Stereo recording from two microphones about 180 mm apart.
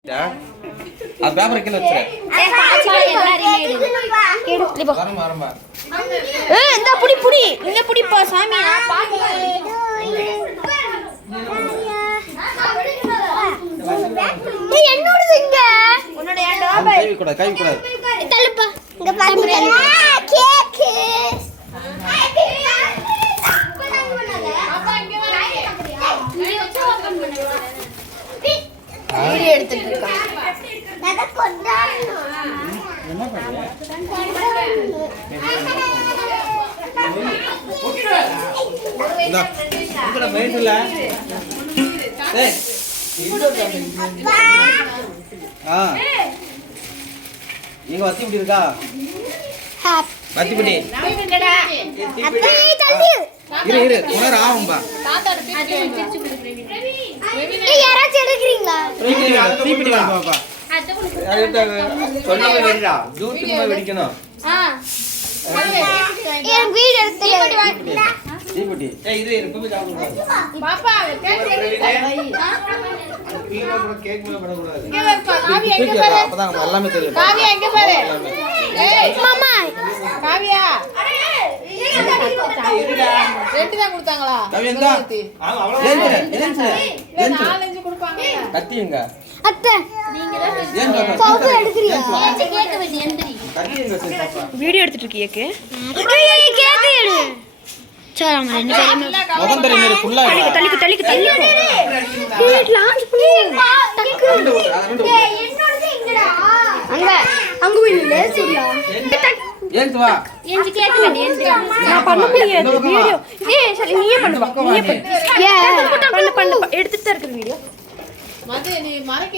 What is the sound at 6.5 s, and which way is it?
A child's voice, centre (ahead or behind).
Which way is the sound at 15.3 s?
20° right (ahead or behind).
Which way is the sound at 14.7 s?
25° right (ahead or behind).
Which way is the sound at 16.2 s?
5° right (ahead or behind).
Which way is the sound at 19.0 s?
5° left (ahead or behind).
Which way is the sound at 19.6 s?
15° left (ahead or behind).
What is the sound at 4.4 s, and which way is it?
A child's voice, 5° left (ahead or behind).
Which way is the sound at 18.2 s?
25° right (ahead or behind).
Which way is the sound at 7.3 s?
30° right (ahead or behind).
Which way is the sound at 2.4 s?
15° right (ahead or behind).